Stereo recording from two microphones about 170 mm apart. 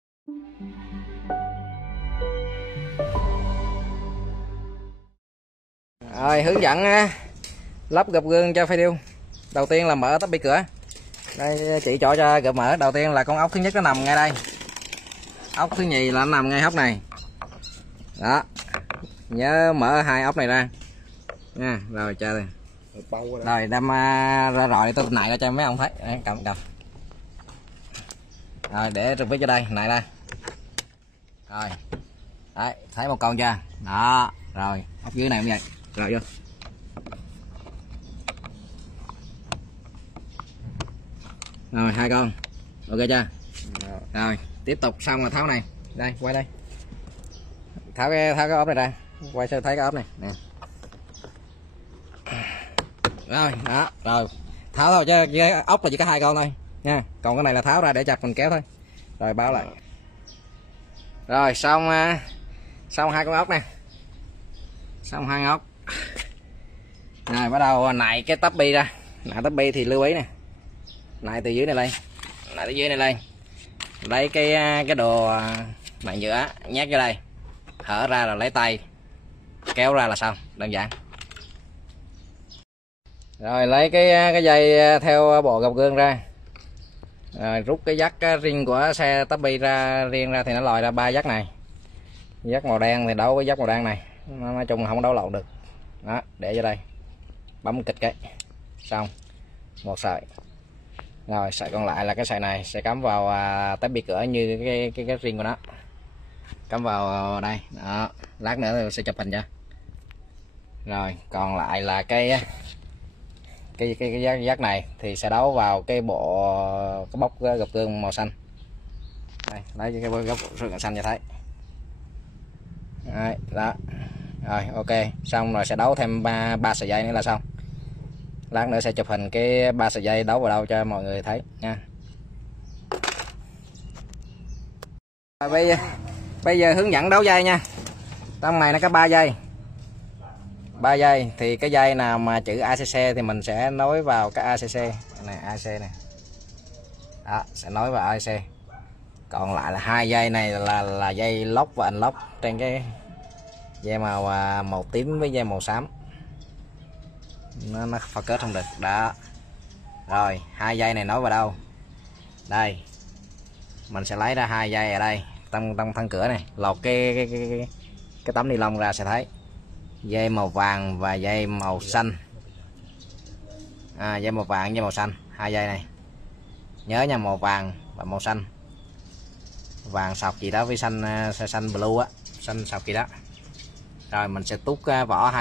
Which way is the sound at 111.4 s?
10° left (ahead or behind).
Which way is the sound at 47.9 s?
5° left (ahead or behind).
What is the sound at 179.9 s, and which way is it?
Speech, centre (ahead or behind).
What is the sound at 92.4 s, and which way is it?
Speech, 15° right (ahead or behind).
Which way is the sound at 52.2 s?
50° left (ahead or behind).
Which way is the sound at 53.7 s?
45° left (ahead or behind).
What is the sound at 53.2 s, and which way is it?
Speech, 55° left (ahead or behind).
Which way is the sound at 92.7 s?
10° right (ahead or behind).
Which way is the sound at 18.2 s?
Centre (ahead or behind).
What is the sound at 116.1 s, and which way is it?
Speech, 5° right (ahead or behind).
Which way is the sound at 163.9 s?
Centre (ahead or behind).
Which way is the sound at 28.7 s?
30° left (ahead or behind).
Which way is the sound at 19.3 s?
Centre (ahead or behind).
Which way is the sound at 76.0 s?
Centre (ahead or behind).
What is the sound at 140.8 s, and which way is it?
Speech, centre (ahead or behind).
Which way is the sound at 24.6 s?
30° left (ahead or behind).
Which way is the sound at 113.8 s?
10° right (ahead or behind).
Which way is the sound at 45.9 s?
70° left (ahead or behind).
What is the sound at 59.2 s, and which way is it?
Speech, 45° left (ahead or behind).